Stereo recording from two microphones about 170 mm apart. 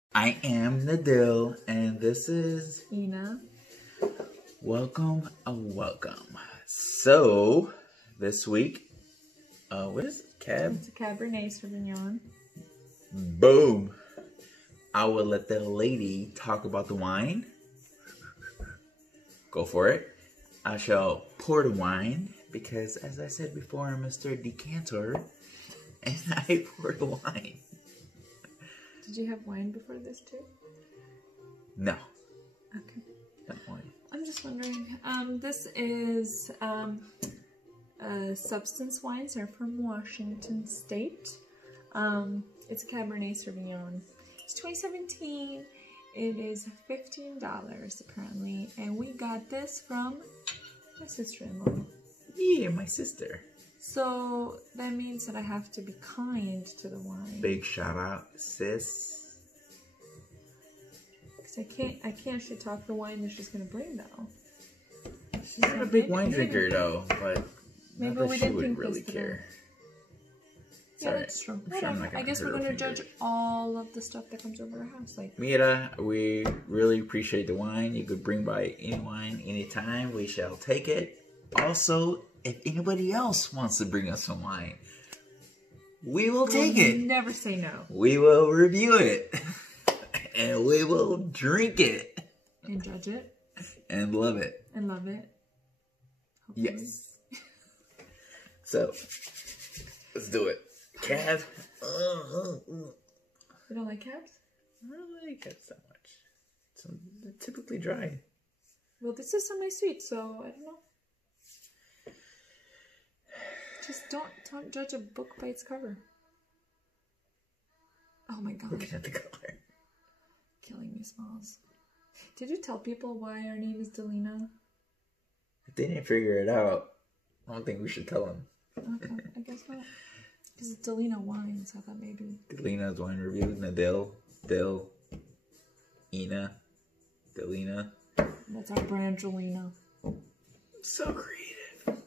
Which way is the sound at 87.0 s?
15° right (ahead or behind).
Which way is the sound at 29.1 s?
15° right (ahead or behind).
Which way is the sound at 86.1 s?
10° left (ahead or behind).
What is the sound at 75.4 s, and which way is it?
Speech, 10° left (ahead or behind).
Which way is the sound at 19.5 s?
5° left (ahead or behind).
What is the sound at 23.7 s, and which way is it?
Speech, 10° left (ahead or behind).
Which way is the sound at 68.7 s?
10° left (ahead or behind).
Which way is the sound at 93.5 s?
10° left (ahead or behind).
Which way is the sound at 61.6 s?
15° right (ahead or behind).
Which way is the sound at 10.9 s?
15° right (ahead or behind).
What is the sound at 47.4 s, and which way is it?
A woman's voice, 15° right (ahead or behind).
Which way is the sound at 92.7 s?
15° right (ahead or behind).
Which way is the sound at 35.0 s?
20° right (ahead or behind).